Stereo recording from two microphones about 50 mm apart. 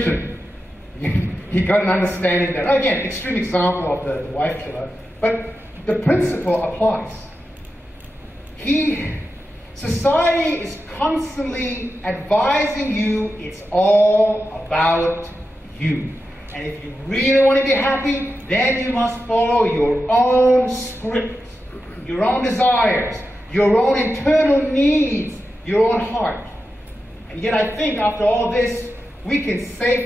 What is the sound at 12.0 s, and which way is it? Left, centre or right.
A woman's voice, left.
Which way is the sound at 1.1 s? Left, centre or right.
Left.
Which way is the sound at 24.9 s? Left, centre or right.
Left.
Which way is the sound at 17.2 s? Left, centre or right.
Left.